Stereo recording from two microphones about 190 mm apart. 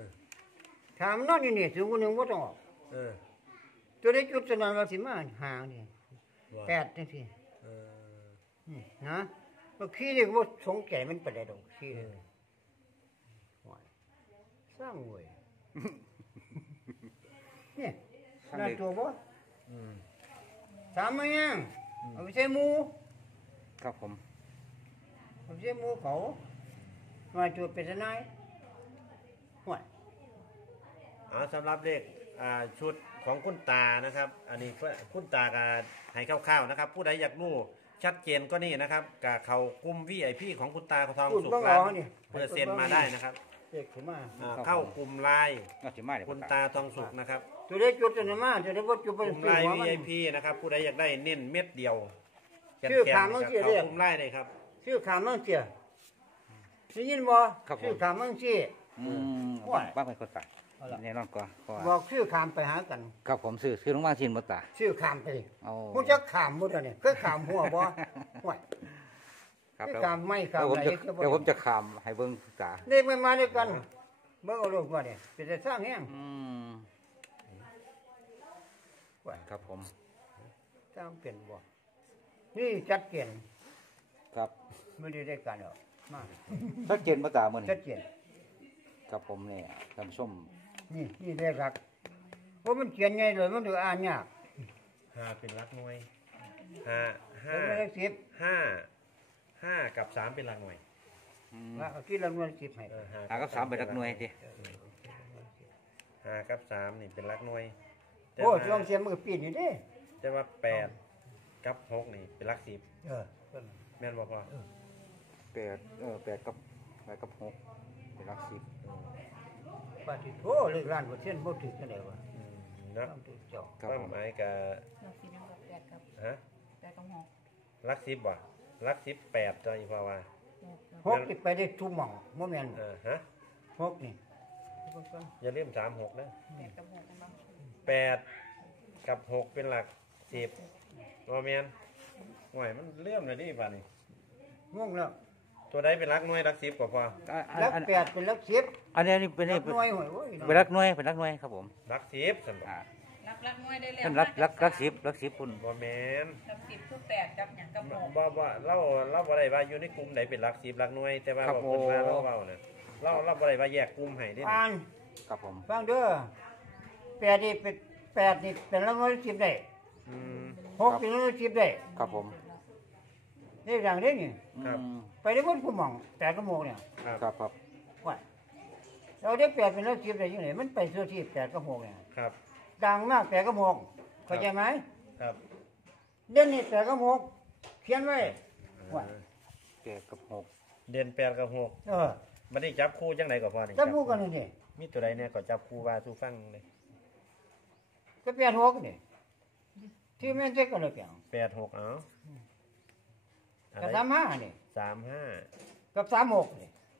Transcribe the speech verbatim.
ถามนอนอยู่นี่สูงกว่าหนึ่งว่าต้องออกตัวได้จุดสนานเราสิมาห่างนี่แปดนี่สินะเราขี้เลยว่าสงแก่มันเป็นอะไรดอกขี้เลยสร้างเว้ยเนี่ยน่าตัวบ่สามมั้งยังเอาไปใช้มูครับผมเอาไปใช้มูเขามาตัวเป็นนายห่วยเอาสำหรับเลขชุดของคุณตานะครับอันนี้คุณตาก็ให้คร่าวๆนะครับผู้ใดอยากรู้ชัดเจนก็นี่นะครับกับเขากลุ่ม วี ไอ พี ของคุณตาเขาทองสุขร้านเปอร์เซ็นต์มาได้นะครับเข้ากลุ่มไลน์คุณตาทองสุขนะครับตัวได้จุดจะมาจะได้ว่าจุดเป็นกลุ่มไลน์ วี ไอ พี นะครับผู้ใดอยากได้เน้นเม็ดเดียวชื่อขามมังเสียเรียกกลุ่มไลน์เลยครับชื่อขามมังเสียได้ยินบ่ชื่อขามมังเสียบ้างไปคนตาแน่นอนกว่าบอกชื่อขามไปหากันครับผมชื่อชื่อน้องมาชินบ่ตาชื่อขามไปมุจะขามมุดเนี่ยคือขามหัวบ่ห่วยครับขามไม่ขามไหนเดี๋ยวผมจะขามให้เบิ้งตาเด็กมันมาด้วยกันเบิ้งเอาลูกมาเนี่ยเป็นจะสร้างแห้งครับผมสร้างเปลี่ยนบ่นี่จัดเปลี่ยนครับไม่ได้ได้กันหรอกมากชัดเจนบ่ตาเหมือนชัดเจนครับผมเนี่ยท่านผู้ชมนี่นี่ได้รักเพราะมันเขียนไงเลยมันดูอ่านยากห้าเป็นรักหน่วยห้าห้าห้าห้ากับสามเป็นรักหน่วยแล้วที่รักหน่วยสิบให้ห้ากับสามเป็นรักหน่วยดิห้ากับสามนี่เป็นรักหน่วยโอ้ช่วงเสียมันก็ปีนอยู่ดิแต่ว่าแปดกับหกนี่เป็นรักสิบเออแม่นบอกว่าแปดเออแปดกับแปดกับหกเป็นรักสิบปฏิโทเลิกร้านบ่เช่นบ่ถึงจังได๋วะนะความหมายก็รักสิบกับแปดครับฮะแปดกับหกรักสิบบ่รักสิบแปดจังอีพอว่าหกนี่ไปได้ทุกหม่องบ่แม่นเออฮะหกนี่อย่าลืมสามหกนะแปดกับหกกันบ่แปดกับหกเป็นหลักสิบบ่แม่นห่วยมันเลื่อมเลยดิป่านนี้งงแล้วตัวใดเป็นรักน้อยรักสิบกว่าพอรักแปดเป็นรักสิบอันนี้นี่เป็นรักน้อยเป็นรักน้อยเป็นรักน้อยครับผมรักสิบสำหรับรักรักน้อยได้แล้วรักรักรักสิบรักสิบคุณบ่แมนรักสิบคือแปดกับอย่างกับหกบ่บ่เล่าเล่าอะไรว่าอยู่ในกลุ่มไหนเป็นรักสิบรักน้อยแต่ว่าบอกคนมาเล่าเล่าเนี่ยเล่าเล่าอะไรว่าแยกกลุ่มให้ได้ฟังครับผมฟังเด้อแปดนี่เป็นแปดนี่เป็นรักน้อยสิบได้หกเป็นรักน้อยสิบได้ครับผมนี่อย่างนี้นี่ไปได้พ้นผู้มองแปดกระโมงเนี่ยครับครับว่าเราได้แปดเป็นแล้วสิบได้ยังไงมันไปสู่ที่แปดกระโมงเนี่ยครับดังมากแปดกระโมงเข้าใจไหมครับเด่นนี่แปดกระโมงเขียนไว้ว่าแปดกับหกเด่นแปดกับหกเออมันได้จับคู่จังไหนก่อนพอนี่จับคู่กันนี่มีตัวใดเนี่ยก็จับคู่ว่าสู้ฟังเลยก็แปดหกนี่ที่แม่นเจ๊ก็เลยเปลี่ยนแปดหกเอากับสามห้าเนี่ยสามห้ากับสามหกเนี่ย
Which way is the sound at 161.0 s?
60° left (ahead or behind).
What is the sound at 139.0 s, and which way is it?
Speech, 55° left (ahead or behind).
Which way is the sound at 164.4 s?
15° right (ahead or behind).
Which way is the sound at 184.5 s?
15° right (ahead or behind).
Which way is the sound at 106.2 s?
60° left (ahead or behind).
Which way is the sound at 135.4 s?
55° left (ahead or behind).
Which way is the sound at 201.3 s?
40° left (ahead or behind).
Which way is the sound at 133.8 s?
20° right (ahead or behind).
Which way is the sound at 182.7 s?
15° right (ahead or behind).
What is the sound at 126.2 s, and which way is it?
Speech, 60° left (ahead or behind).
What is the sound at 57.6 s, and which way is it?
Speech, centre (ahead or behind).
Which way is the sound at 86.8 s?
20° right (ahead or behind).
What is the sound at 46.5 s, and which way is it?
Speech, 55° left (ahead or behind).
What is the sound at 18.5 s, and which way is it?
A woman's voice, centre (ahead or behind).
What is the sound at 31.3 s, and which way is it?
A man's voice, 60° left (ahead or behind).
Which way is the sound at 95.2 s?
65° left (ahead or behind).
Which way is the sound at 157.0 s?
45° left (ahead or behind).